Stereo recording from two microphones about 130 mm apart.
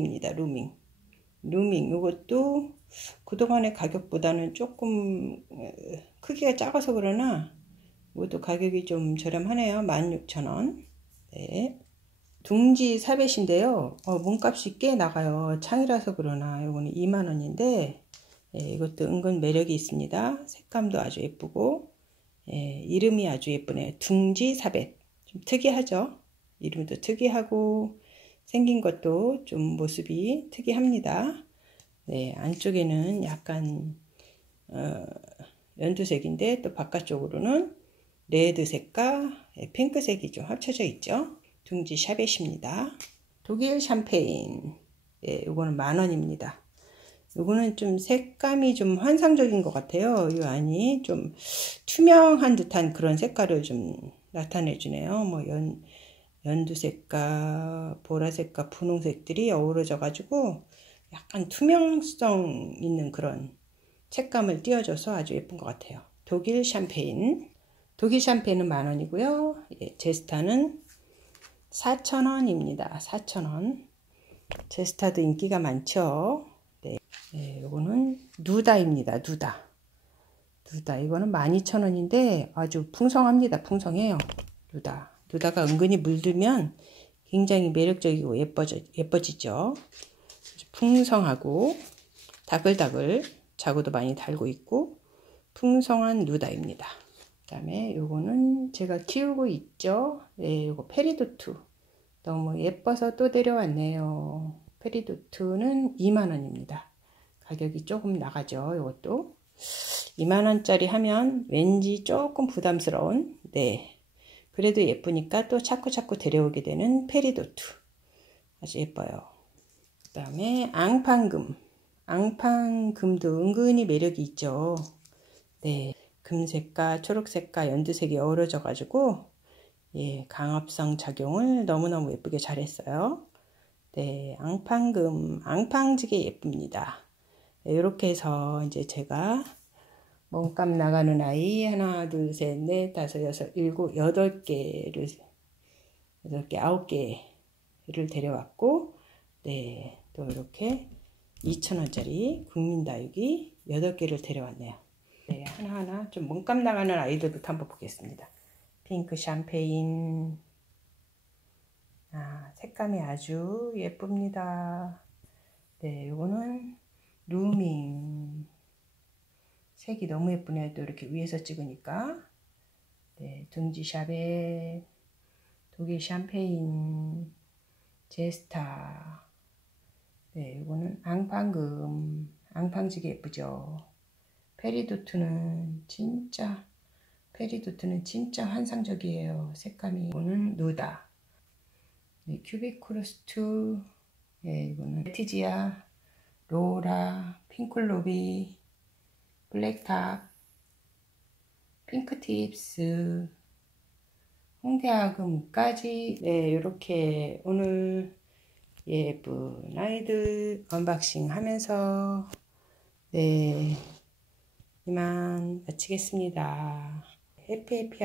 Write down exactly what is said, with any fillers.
이다 루밍. 루밍 이것도 그동안의 가격보다는 조금 크기가 작아서 그러나 이것도 가격이 좀 저렴하네요. 만 육천 원. 네. 둥지 사벳인데요. 어, 몸값이 꽤 나가요. 창이라서 그러나 이거는 이만 원인데 예, 이것도 은근 매력이 있습니다. 색감도 아주 예쁘고 예, 이름이 아주 예쁘네요. 둥지 사벳. 좀 특이하죠. 이름도 특이하고 생긴 것도 좀 모습이 특이합니다. 네, 안쪽에는 약간 어, 연두색인데 또 바깥쪽으로는 레드색과 핑크색이 좀 합쳐져 있죠. 둥지 샤벳입니다. 독일 샴페인. 네, 이거는 만 원입니다. 이거는 좀 색감이 좀 환상적인 것 같아요. 이 안이 좀 투명한 듯한 그런 색깔을 좀 나타내주네요. 뭐 연, 연두색과 보라색과 분홍색들이 어우러져 가지고 약간 투명성 있는 그런 색감을 띄워줘서 아주 예쁜 것 같아요. 독일 샴페인. 독일 샴페인은 만 원이고요. 예, 제스타는 사천 원입니다. 사천 원. 제스타도 인기가 많죠. 네, 네, 요거는 누다입니다. 누다. 누다. 이거는 만 이천 원인데 아주 풍성합니다. 풍성해요. 누다. 누다가 은근히 물들면 굉장히 매력적이고 예뻐져, 예뻐지죠. 풍성하고 다글다글 자구도 많이 달고 있고 풍성한 누다입니다. 그 다음에 요거는 제가 키우고 있죠. 네, 요거 페리도트. 너무 예뻐서 또 데려왔네요. 페리도트는 이만 원입니다. 가격이 조금 나가죠. 요것도 이만 원짜리 하면 왠지 조금 부담스러운, 네, 그래도 예쁘니까 또 자꾸자꾸 데려오게 되는 페리도트. 아주 예뻐요. 그 다음에 앙팡금. 앙팡금도 은근히 매력이 있죠. 네, 금색과 초록색과 연두색이 어우러져 가지고 예, 강압성 작용을 너무너무 예쁘게 잘했어요. 네, 앙팡금, 앙팡지게 예쁩니다. 네, 이렇게 해서 이제 제가 몸값 나가는 아이 하나, 둘, 셋, 넷, 다섯, 여섯, 일곱, 여덟 개를 여덟 개, 아홉 개를 데려왔고, 네, 또 이렇게 이천 원짜리 국민다육이 여덟 개를 데려왔네요. 네, 하나하나 좀 몸값 나가는 아이들부터 한번 보겠습니다. 핑크 샴페인. 아, 색감이 아주 예쁩니다. 네, 요거는 루밍. 색이 너무 예쁘네요. 또 이렇게 위에서 찍으니까. 네, 둥지 샤벳, 독일 샴페인, 제스타. 네, 요거는 앙팡금. 앙팡지게 예쁘죠. 페리도트는 진짜 페리도트는 진짜 환상적이에요. 색감이. 이거는 누다. 네, 큐비크루스트. 네, 이거는 레티지아, 로라, 핑클로비, 블랙탑, 핑크팁스, 홍대아금까지. 네, 이렇게 오늘 예쁜 아이들 언박싱 하면서 네, 이만 마치겠습니다. 해피 해피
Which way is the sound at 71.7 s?
35° right (ahead or behind).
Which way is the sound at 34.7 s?
45° right (ahead or behind).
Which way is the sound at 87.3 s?
50° right (ahead or behind).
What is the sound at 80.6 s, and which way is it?
Speech, 45° right (ahead or behind).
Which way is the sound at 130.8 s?
35° right (ahead or behind).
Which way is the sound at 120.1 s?
50° right (ahead or behind).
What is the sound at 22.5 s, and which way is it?
Speech, 50° right (ahead or behind).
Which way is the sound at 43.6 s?
45° right (ahead or behind).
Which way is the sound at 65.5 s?
40° right (ahead or behind).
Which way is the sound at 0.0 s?
50° right (ahead or behind).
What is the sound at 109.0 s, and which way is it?
Speech, 35° right (ahead or behind).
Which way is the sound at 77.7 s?
45° right (ahead or behind).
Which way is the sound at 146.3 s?
55° right (ahead or behind).